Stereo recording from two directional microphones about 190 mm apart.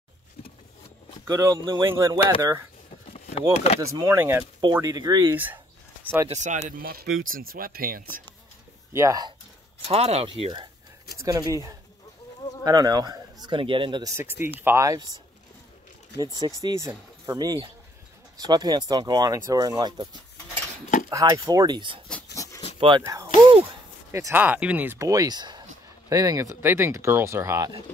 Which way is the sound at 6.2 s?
40° right (ahead or behind).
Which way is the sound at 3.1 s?
30° left (ahead or behind).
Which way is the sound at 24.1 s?
15° right (ahead or behind).